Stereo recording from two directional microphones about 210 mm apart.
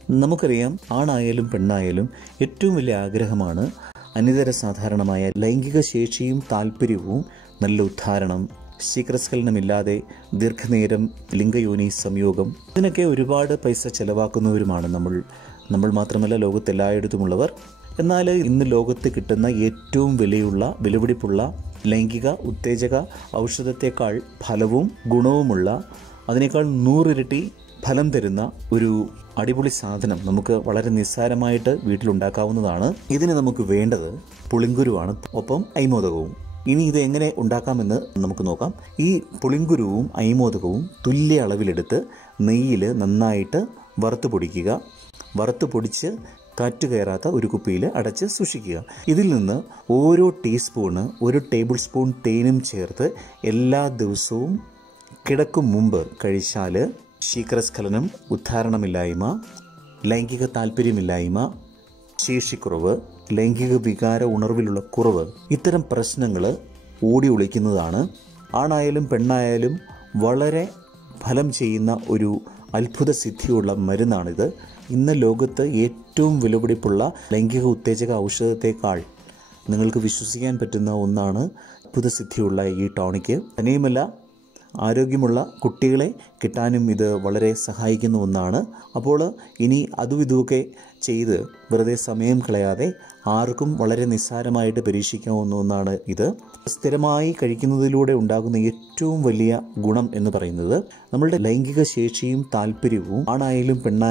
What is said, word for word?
നമുക്കറിയാം, ആണായാലും പെണ്ണായാലും ഏറ്റവും വലിയ ആഗ്രഹമാണ് അനിതര സാധാരണമായ ലൈംഗിക ശേഷിയും താല്പര്യവും, നല്ല ഉദ്ധാരണം, ശീഘ്രസ്ഖലനമില്ലാതെ ദീർഘനേരം ലിംഗയോനി സംയോഗം, ഇതിനൊക്കെ ഒരുപാട് പൈസ ചെലവാക്കുന്നവരുമാണ് നമ്മൾ നമ്മൾ മാത്രമല്ല ലോകത്തെല്ലായിടത്തുമുള്ളവർ. എന്നാൽ ഇന്ന് ലോകത്ത് കിട്ടുന്ന ഏറ്റവും വിലയുള്ള വിലപിടിപ്പുള്ള ലൈംഗിക ഉത്തേജക ഔഷധത്തെക്കാൾ ഫലവും ഗുണവുമുള്ള, അതിനേക്കാൾ നൂറിരട്ടി ഫലം തരുന്ന ഒരു അടിപൊളി സാധനം നമുക്ക് വളരെ നിസ്സാരമായിട്ട് വീട്ടിലുണ്ടാക്കാവുന്നതാണ്. ഇതിന് നമുക്ക് വേണ്ടത് പുളിങ്കുരുവാണ്, ഒപ്പം ഐമോദകവും. ഇനി ഇത് എങ്ങനെ ഉണ്ടാക്കാമെന്ന് നമുക്ക് നോക്കാം. ഈ പുളിങ്കുരുവും ഐമോദകവും തുല്യ അളവിലെടുത്ത് നെയ്യിൽ നന്നായിട്ട് വറുത്ത് പൊടിക്കുക. വറുത്ത് പൊടിച്ച് കാറ്റ് കയറാത്ത ഒരു കുപ്പിയിൽ അടച്ച് സൂക്ഷിക്കുക. ഇതിൽ നിന്ന് ഓരോ ടീസ്പൂണ് ഒരു ടേബിൾ സ്പൂൺ തേനും ചേർത്ത് എല്ലാ ദിവസവും കിടക്കും മുമ്പ് കഴിച്ചാൽ ശീഘ്രസ്ഖലനം, ഉദ്ധാരണമില്ലായ്മ, ലൈംഗിക താല്പര്യമില്ലായ്മ, ശേഷിക്കുറവ്, ലൈംഗിക വികാര ഉണർവിലുള്ള കുറവ്, ഇത്തരം പ്രശ്നങ്ങൾ ഓടി ഒളിക്കുന്നതാണ്. ആണായാലും പെണ്ണായാലും വളരെ ഫലം ചെയ്യുന്ന ഒരു അത്ഭുത സിദ്ധിയുള്ള മരുന്നാണിത്. ഇന്ന് ലോകത്ത് ഏറ്റവും വിലപിടിപ്പുള്ള ലൈംഗിക ഉത്തേജക ഔഷധത്തെക്കാൾ നിങ്ങൾക്ക് വിശ്വസിക്കാൻ പറ്റുന്ന ഒന്നാണ് അത്ഭുത സിദ്ധിയുള്ള ഈ ടോണിക്ക്. തന്നെയുമല്ല, ആരോഗ്യമുള്ള കുട്ടികളെ കിട്ടാനും ഇത് വളരെ സഹായിക്കുന്ന ഒന്നാണ്. അപ്പോൾ ഇനി അതും ഇതുമൊക്കെ ചെയ്ത് വെറുതെ സമയം കളയാതെ ആർക്കും വളരെ നിസ്സാരമായിട്ട് പരീക്ഷിക്കാവുന്ന ഒന്നാണ് ഇത്. സ്ഥിരമായി കഴിക്കുന്നതിലൂടെ ഉണ്ടാകുന്ന ഏറ്റവും വലിയ ഗുണം എന്ന് പറയുന്നത് നമ്മളുടെ ലൈംഗിക ശേഷിയും താല്പര്യവും, ആണായാലും പെണ്ണായാലും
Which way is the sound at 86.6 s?
50° right (ahead or behind).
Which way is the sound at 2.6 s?
30° right (ahead or behind).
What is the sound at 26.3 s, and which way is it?
Speech, 25° right (ahead or behind).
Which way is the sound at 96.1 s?
45° right (ahead or behind).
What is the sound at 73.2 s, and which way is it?
Speech, 20° right (ahead or behind).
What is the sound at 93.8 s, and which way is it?
Speech, 60° right (ahead or behind).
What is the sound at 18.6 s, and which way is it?
A man's voice, 25° right (ahead or behind).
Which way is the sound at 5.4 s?
20° right (ahead or behind).